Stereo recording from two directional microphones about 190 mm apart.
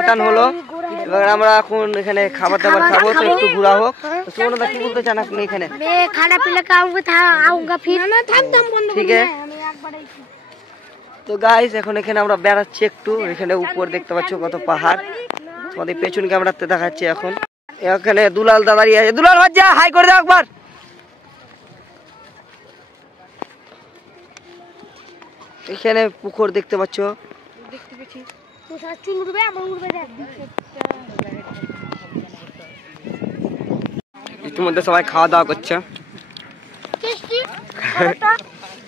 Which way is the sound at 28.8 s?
15° left (ahead or behind).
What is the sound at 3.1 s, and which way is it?
Speech, centre (ahead or behind).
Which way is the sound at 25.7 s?
Centre (ahead or behind).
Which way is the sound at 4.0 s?
10° right (ahead or behind).